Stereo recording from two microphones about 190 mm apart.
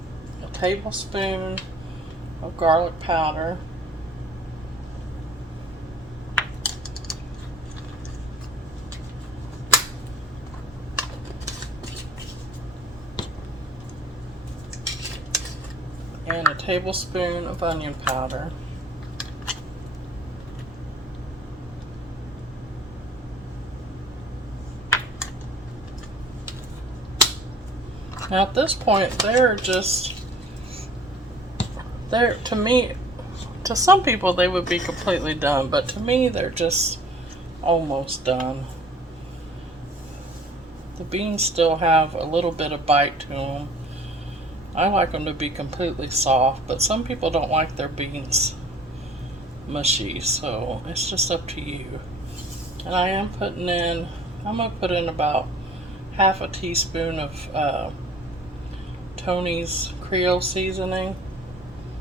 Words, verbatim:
a tablespoon of garlic powder, and a tablespoon of onion powder. Now at this point, they're just, they're, to me, to some people they would be completely done, but to me they're just almost done. The beans still have a little bit of bite to them. I like them to be completely soft, but some people don't like their beans mushy, so it's just up to you. And I am putting in, I'm going to put in about half a teaspoon of uh, Tony's Creole seasoning.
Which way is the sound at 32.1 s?
25° right (ahead or behind).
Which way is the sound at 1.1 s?
30° right (ahead or behind).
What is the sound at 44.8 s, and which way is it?
Speech, 35° right (ahead or behind).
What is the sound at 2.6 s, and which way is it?
A woman's voice, 30° right (ahead or behind).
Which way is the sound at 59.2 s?
30° right (ahead or behind).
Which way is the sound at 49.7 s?
35° right (ahead or behind).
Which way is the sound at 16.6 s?
30° right (ahead or behind).